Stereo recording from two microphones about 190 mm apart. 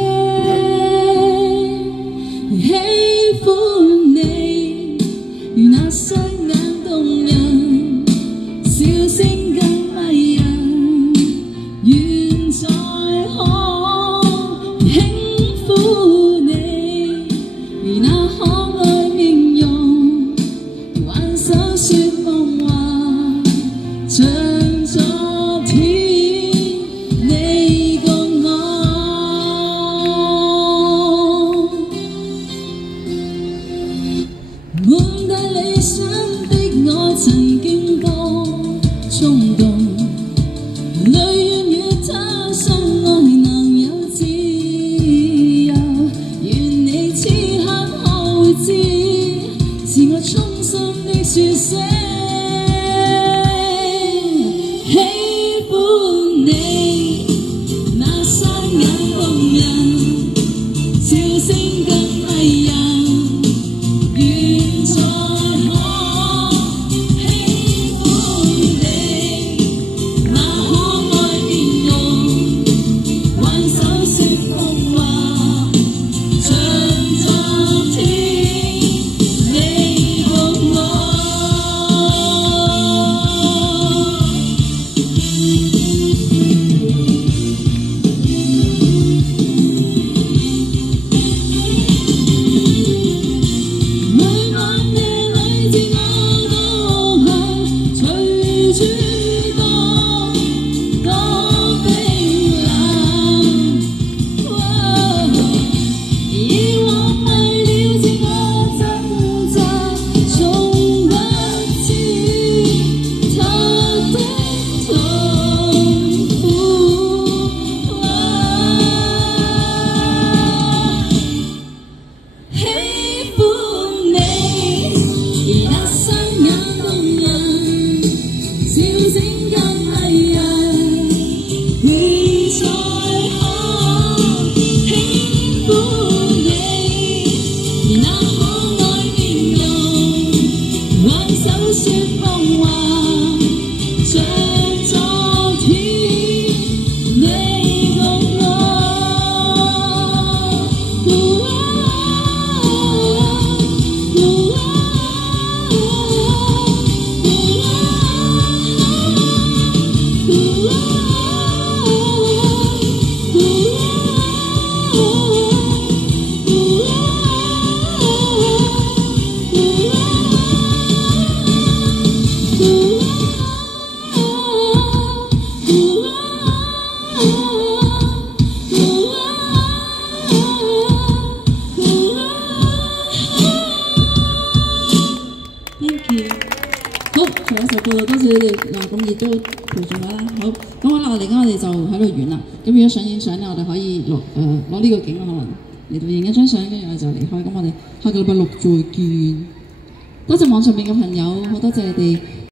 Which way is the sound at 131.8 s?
10° right (ahead or behind).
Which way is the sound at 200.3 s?
Centre (ahead or behind).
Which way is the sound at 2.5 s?
Centre (ahead or behind).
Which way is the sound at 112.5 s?
Centre (ahead or behind).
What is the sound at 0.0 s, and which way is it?
Music, 5° left (ahead or behind).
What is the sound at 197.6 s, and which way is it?
A woman's voice, centre (ahead or behind).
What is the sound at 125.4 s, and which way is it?
Music, 35° right (ahead or behind).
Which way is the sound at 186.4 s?
40° left (ahead or behind).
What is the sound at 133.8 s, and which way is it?
Music, centre (ahead or behind).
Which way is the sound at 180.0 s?
5° left (ahead or behind).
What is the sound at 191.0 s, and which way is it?
A woman's voice, centre (ahead or behind).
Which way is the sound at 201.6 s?
Centre (ahead or behind).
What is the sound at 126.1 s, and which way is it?
Music, 55° right (ahead or behind).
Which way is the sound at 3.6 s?
Centre (ahead or behind).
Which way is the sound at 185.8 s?
Centre (ahead or behind).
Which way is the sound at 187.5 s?
Centre (ahead or behind).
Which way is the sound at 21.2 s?
5° left (ahead or behind).